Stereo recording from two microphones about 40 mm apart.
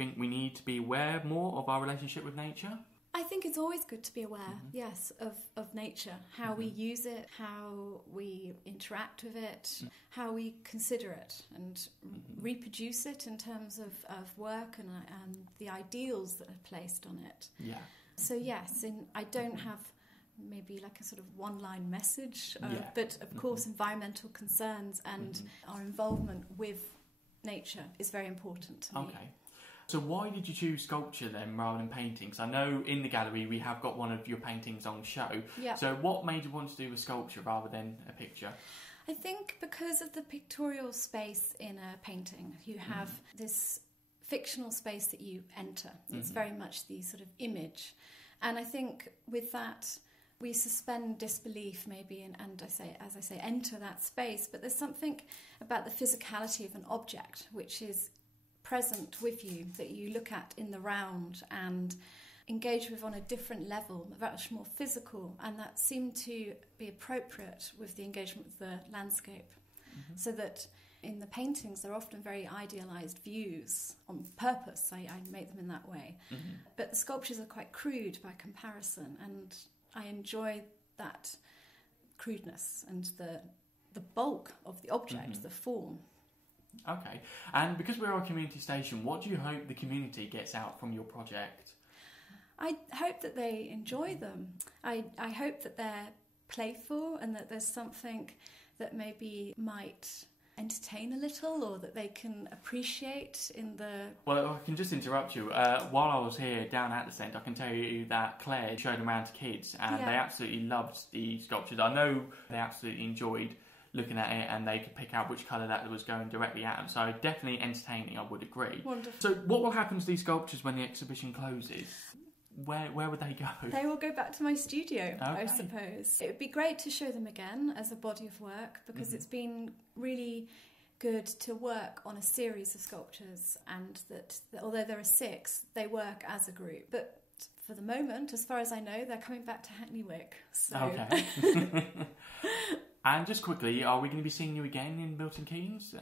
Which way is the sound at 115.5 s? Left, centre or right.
Left.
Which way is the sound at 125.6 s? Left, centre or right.
Right.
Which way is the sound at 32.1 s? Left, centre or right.
Left.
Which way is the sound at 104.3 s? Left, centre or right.
Left.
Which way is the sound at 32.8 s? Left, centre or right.
Left.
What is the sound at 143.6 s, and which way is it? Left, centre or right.
Speech, left.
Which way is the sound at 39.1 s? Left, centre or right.
Centre.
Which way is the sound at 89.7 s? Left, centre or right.
Left.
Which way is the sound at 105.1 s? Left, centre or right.
Left.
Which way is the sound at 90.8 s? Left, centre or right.
Left.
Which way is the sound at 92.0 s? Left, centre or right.
Centre.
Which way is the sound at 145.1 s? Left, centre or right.
Left.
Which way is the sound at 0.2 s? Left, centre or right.
Left.